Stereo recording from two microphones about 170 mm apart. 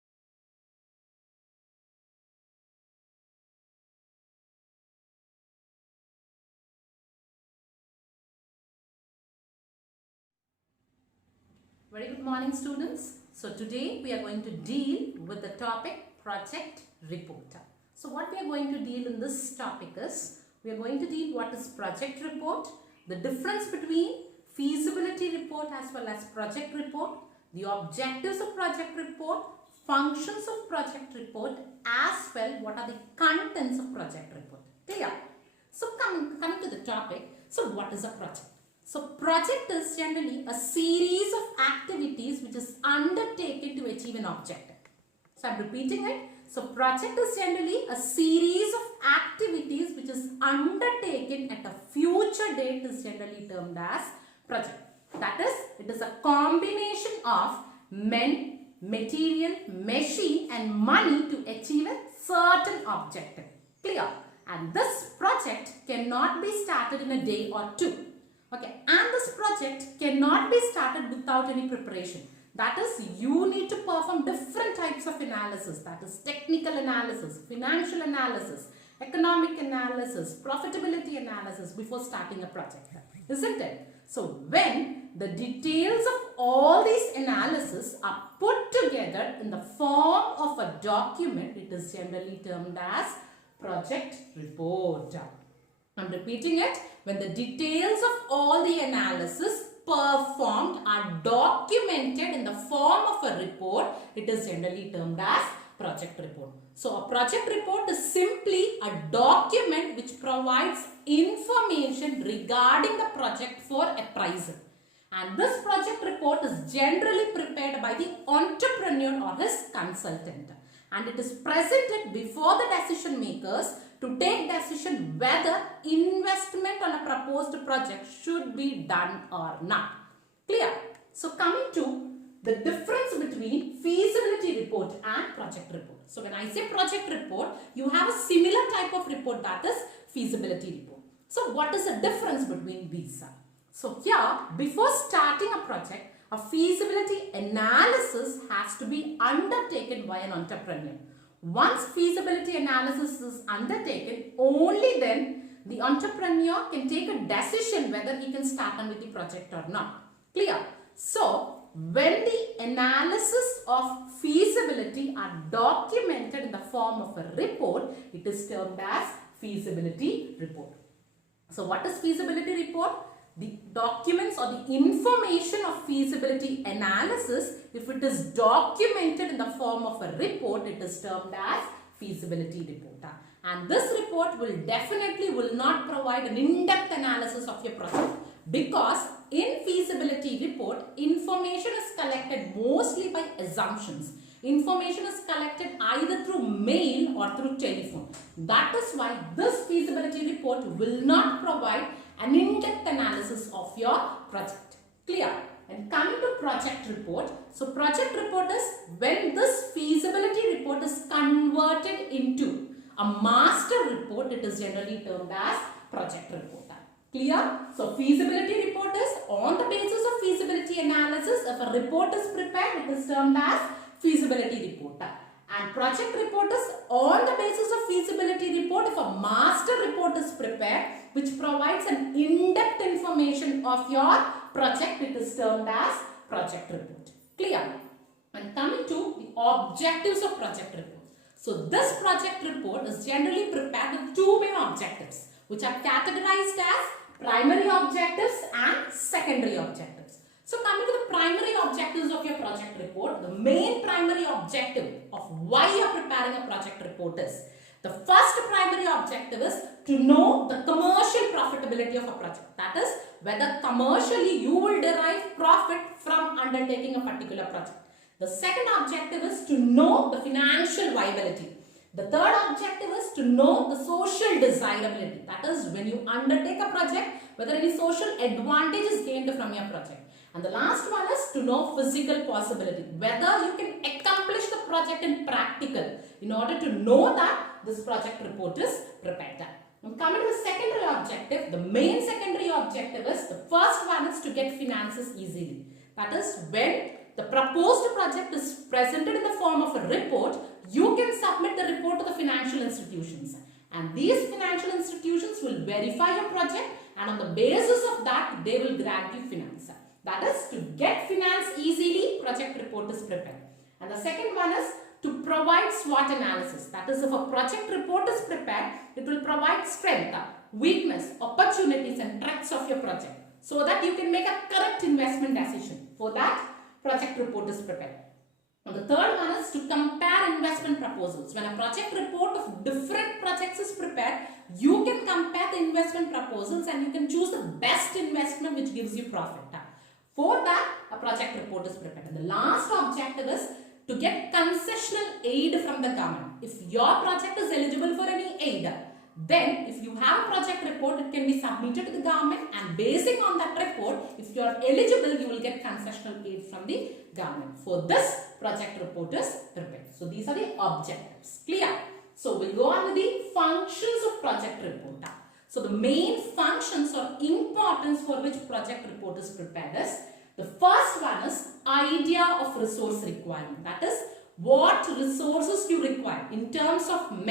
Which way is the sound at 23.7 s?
10° left (ahead or behind).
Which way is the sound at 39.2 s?
25° left (ahead or behind).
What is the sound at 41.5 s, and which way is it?
A woman's voice, 20° left (ahead or behind).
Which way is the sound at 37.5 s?
35° left (ahead or behind).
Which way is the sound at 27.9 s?
15° left (ahead or behind).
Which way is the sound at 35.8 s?
15° left (ahead or behind).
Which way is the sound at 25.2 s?
10° left (ahead or behind).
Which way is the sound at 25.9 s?
15° left (ahead or behind).